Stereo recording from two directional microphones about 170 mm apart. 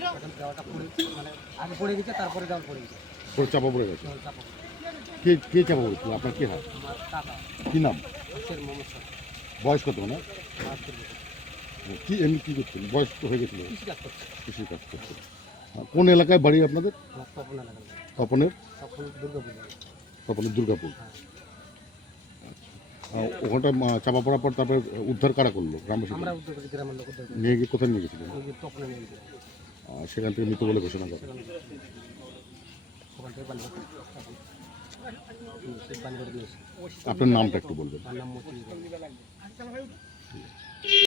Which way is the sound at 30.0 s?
55° left (ahead or behind).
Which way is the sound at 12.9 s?
50° left (ahead or behind).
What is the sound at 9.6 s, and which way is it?
Speech, 40° left (ahead or behind).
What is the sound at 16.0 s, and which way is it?
Speech, 50° left (ahead or behind).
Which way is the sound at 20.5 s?
55° left (ahead or behind).